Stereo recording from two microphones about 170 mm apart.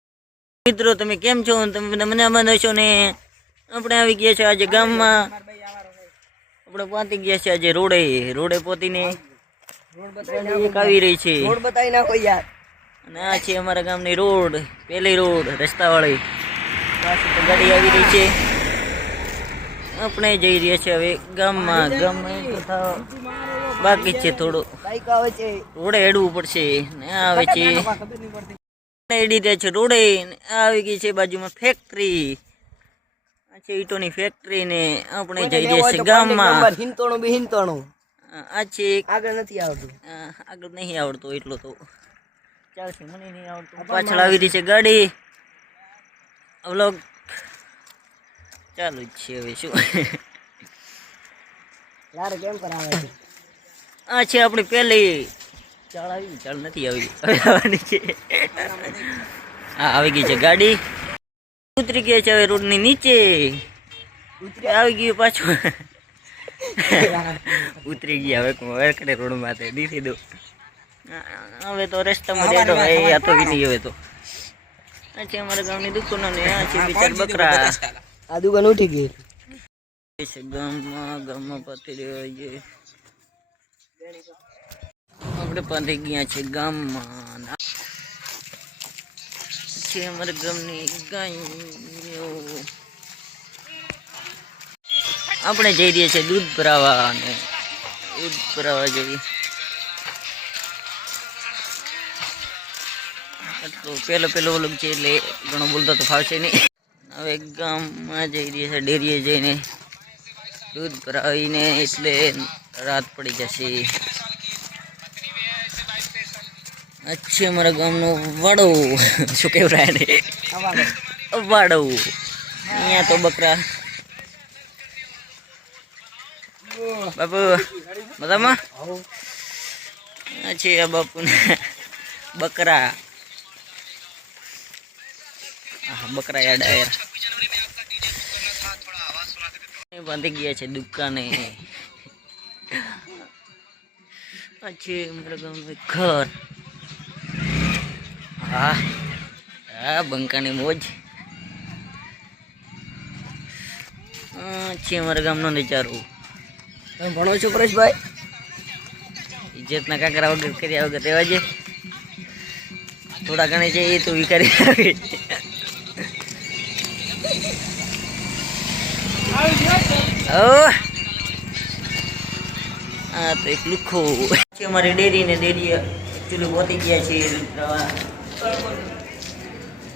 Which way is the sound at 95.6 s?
10° right (ahead or behind).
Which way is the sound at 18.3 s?
75° right (ahead or behind).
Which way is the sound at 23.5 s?
35° right (ahead or behind).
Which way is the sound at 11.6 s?
50° right (ahead or behind).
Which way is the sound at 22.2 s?
Centre (ahead or behind).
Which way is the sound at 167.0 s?
65° right (ahead or behind).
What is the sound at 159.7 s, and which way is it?
Speech, 5° right (ahead or behind).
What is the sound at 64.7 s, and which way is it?
Speech, 10° right (ahead or behind).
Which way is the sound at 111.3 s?
20° right (ahead or behind).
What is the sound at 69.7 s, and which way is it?
Speech, 20° right (ahead or behind).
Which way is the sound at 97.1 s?
20° right (ahead or behind).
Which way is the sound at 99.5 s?
45° right (ahead or behind).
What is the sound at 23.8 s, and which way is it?
Speech, 10° right (ahead or behind).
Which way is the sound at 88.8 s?
40° right (ahead or behind).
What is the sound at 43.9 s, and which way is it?
Speech, 15° right (ahead or behind).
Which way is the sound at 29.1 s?
5° right (ahead or behind).